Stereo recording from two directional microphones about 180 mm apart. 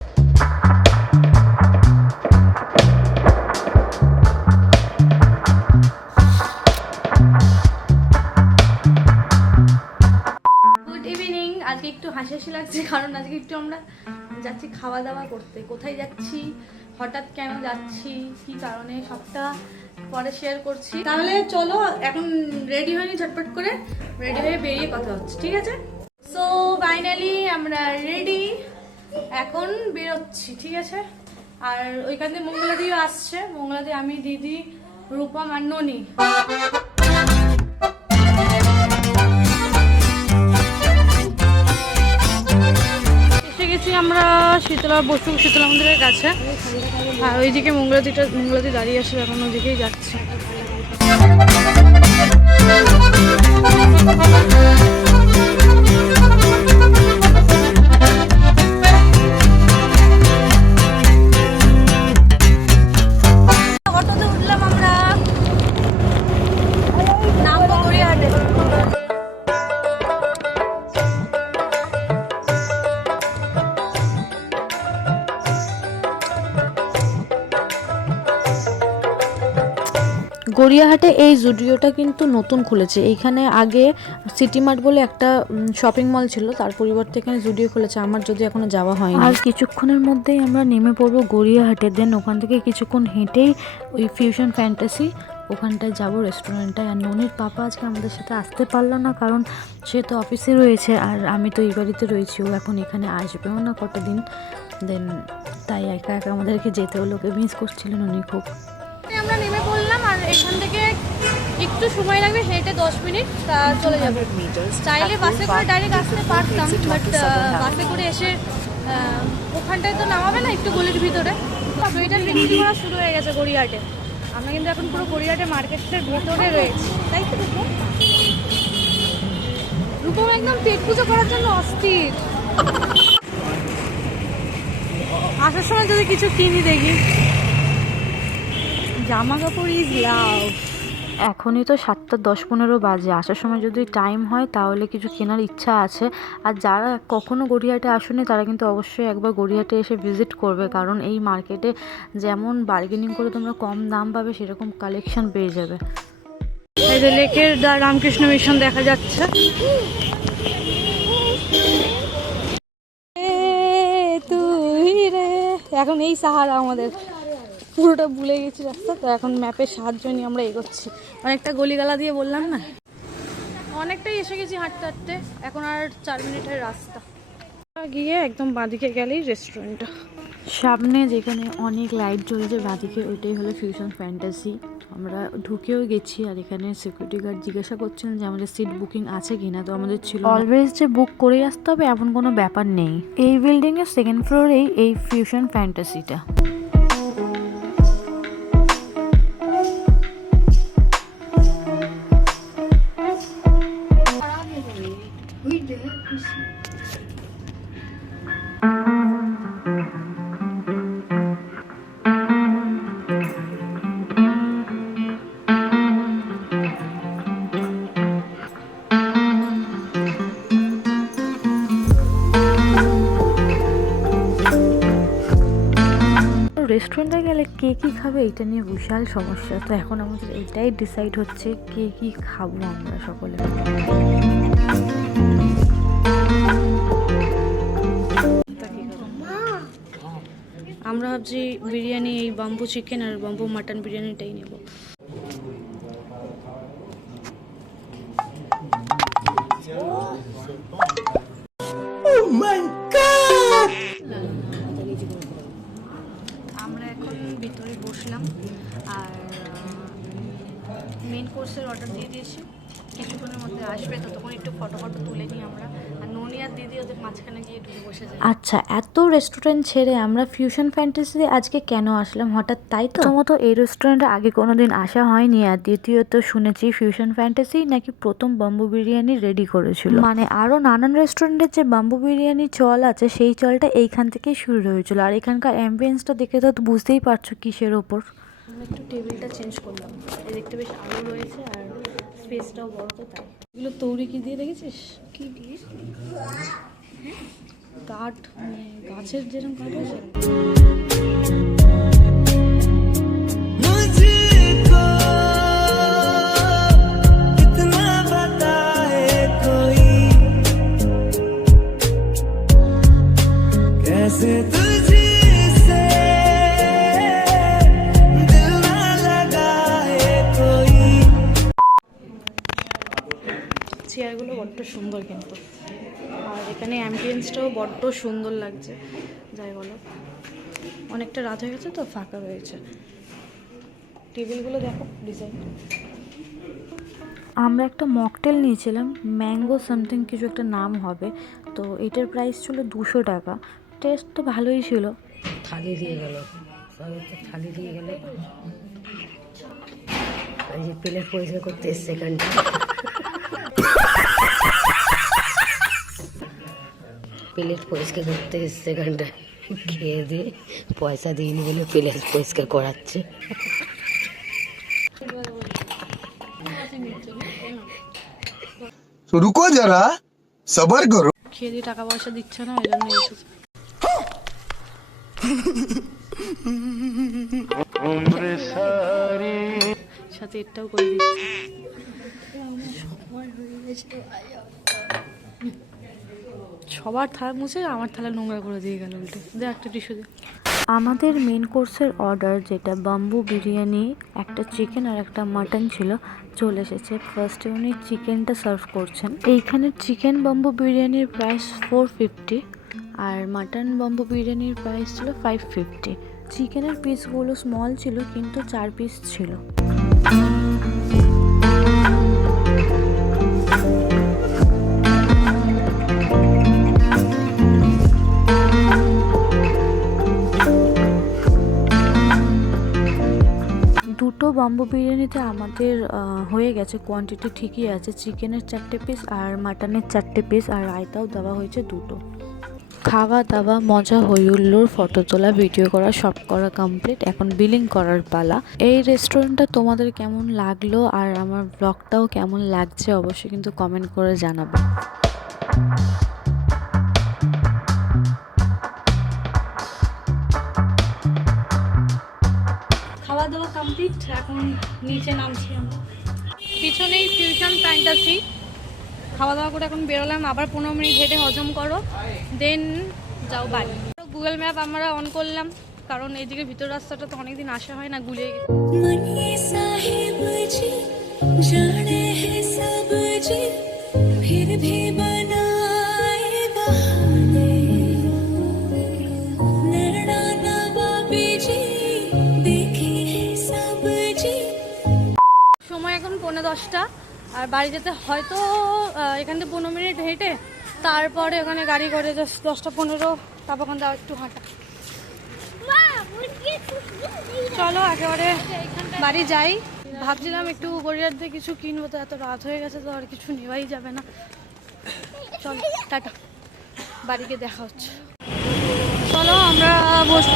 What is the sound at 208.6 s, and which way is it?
Music, centre (ahead or behind).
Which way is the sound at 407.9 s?
Centre (ahead or behind).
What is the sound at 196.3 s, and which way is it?
Music, centre (ahead or behind).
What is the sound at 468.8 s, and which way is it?
Speech, centre (ahead or behind).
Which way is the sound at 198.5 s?
Centre (ahead or behind).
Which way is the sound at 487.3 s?
5° right (ahead or behind).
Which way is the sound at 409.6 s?
Centre (ahead or behind).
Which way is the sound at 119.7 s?
5° right (ahead or behind).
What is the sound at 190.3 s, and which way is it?
A woman's voice, 40° left (ahead or behind).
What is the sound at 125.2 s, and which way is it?
Speech, 15° right (ahead or behind).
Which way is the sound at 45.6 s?
Centre (ahead or behind).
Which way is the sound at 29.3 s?
5° right (ahead or behind).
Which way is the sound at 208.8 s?
Centre (ahead or behind).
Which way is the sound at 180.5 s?
35° left (ahead or behind).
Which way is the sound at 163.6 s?
10° right (ahead or behind).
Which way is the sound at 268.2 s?
30° left (ahead or behind).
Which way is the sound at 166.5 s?
30° right (ahead or behind).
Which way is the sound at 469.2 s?
Centre (ahead or behind).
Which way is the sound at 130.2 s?
25° right (ahead or behind).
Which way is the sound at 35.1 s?
10° right (ahead or behind).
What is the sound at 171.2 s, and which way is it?
A woman's voice, 10° right (ahead or behind).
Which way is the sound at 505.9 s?
10° right (ahead or behind).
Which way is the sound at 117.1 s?
Centre (ahead or behind).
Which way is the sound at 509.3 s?
10° right (ahead or behind).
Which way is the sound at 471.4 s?
Centre (ahead or behind).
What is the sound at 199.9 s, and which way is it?
Music, centre (ahead or behind).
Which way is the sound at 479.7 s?
Centre (ahead or behind).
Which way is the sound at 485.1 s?
5° right (ahead or behind).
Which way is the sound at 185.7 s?
25° left (ahead or behind).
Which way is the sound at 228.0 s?
20° left (ahead or behind).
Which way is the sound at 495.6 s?
30° left (ahead or behind).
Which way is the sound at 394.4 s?
30° left (ahead or behind).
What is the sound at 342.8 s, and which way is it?
Speech, 35° left (ahead or behind).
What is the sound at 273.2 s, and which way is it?
Speech, 55° left (ahead or behind).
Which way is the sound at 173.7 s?
5° right (ahead or behind).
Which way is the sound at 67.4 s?
10° right (ahead or behind).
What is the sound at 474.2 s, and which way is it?
Music, centre (ahead or behind).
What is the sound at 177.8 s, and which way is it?
A woman's voice, 20° right (ahead or behind).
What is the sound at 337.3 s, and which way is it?
Speech, 30° left (ahead or behind).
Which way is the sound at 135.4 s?
15° left (ahead or behind).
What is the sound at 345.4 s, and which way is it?
Speech, 20° right (ahead or behind).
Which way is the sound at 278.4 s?
40° left (ahead or behind).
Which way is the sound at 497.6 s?
10° right (ahead or behind).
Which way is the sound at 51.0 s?
Centre (ahead or behind).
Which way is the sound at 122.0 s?
20° right (ahead or behind).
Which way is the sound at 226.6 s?
30° left (ahead or behind).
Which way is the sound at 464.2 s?
5° left (ahead or behind).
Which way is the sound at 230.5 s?
30° left (ahead or behind).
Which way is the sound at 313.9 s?
Centre (ahead or behind).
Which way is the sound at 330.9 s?
Centre (ahead or behind).